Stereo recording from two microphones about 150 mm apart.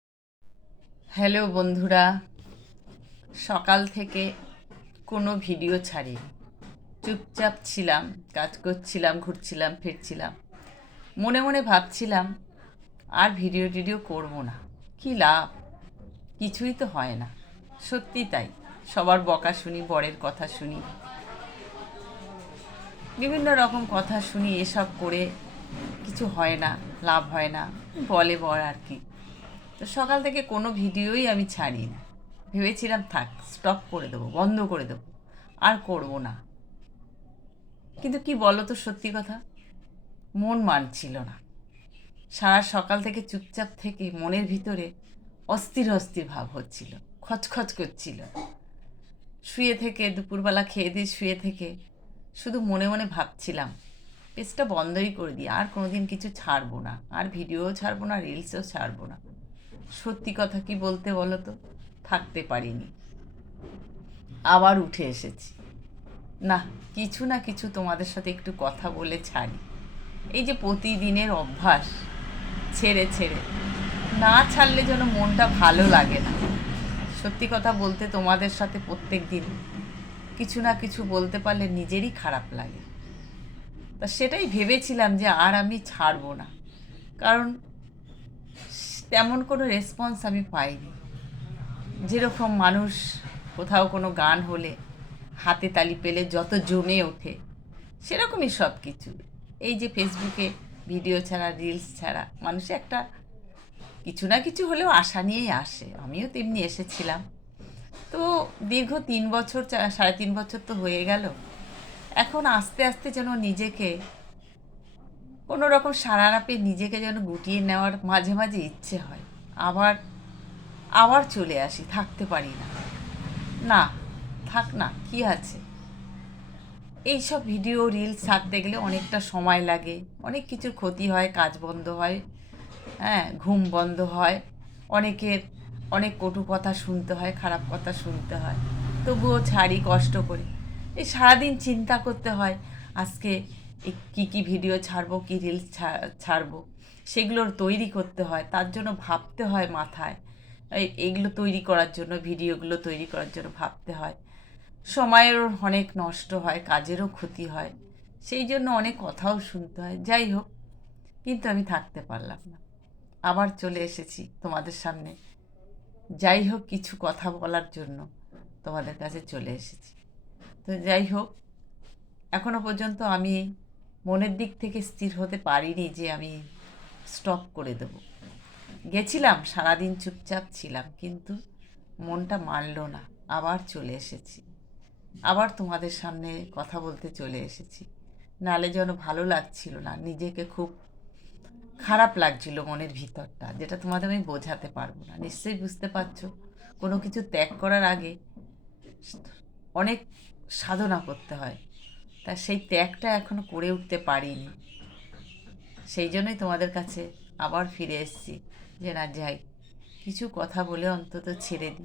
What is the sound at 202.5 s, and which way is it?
Speech, 15° right (ahead or behind).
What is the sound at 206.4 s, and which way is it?
Speech, 15° right (ahead or behind).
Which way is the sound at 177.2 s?
15° right (ahead or behind).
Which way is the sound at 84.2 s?
15° right (ahead or behind).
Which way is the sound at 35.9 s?
15° right (ahead or behind).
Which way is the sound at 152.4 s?
15° right (ahead or behind).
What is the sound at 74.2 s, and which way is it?
A woman's voice, 15° right (ahead or behind).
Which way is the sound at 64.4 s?
20° right (ahead or behind).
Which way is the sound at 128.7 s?
15° right (ahead or behind).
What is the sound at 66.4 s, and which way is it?
A woman's voice, 15° right (ahead or behind).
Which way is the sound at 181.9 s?
15° right (ahead or behind).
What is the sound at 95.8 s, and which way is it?
Speech, 55° left (ahead or behind).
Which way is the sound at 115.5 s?
15° right (ahead or behind).